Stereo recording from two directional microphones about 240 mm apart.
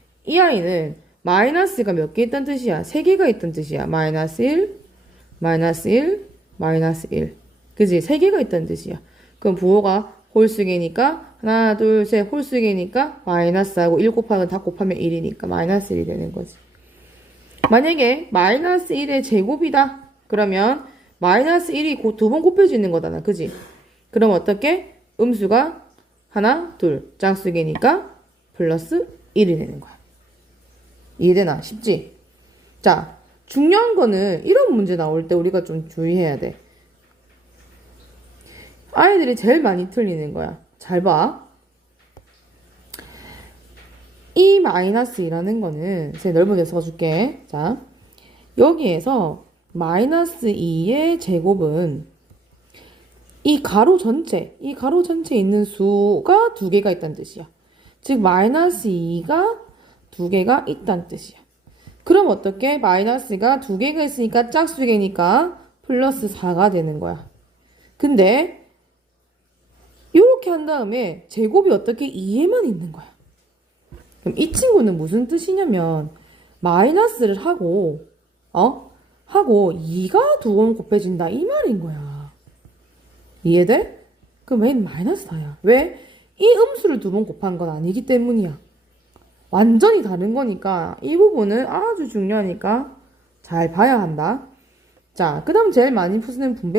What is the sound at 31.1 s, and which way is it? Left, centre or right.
Speech, centre.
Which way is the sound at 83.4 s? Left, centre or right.
Centre.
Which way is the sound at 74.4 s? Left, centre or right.
Centre.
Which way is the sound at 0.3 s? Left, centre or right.
Centre.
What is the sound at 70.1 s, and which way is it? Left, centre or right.
A woman's voice, right.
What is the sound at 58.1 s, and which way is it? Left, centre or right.
A woman's voice, centre.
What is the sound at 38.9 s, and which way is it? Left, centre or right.
A woman's voice, centre.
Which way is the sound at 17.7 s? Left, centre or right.
Centre.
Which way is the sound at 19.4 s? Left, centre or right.
Centre.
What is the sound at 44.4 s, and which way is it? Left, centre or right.
A woman's voice, centre.